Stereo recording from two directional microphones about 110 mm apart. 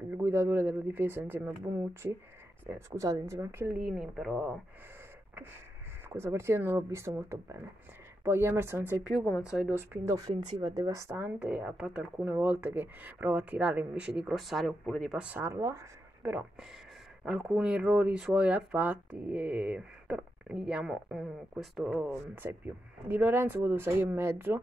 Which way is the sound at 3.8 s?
5° right (ahead or behind).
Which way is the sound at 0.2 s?
25° right (ahead or behind).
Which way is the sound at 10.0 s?
35° right (ahead or behind).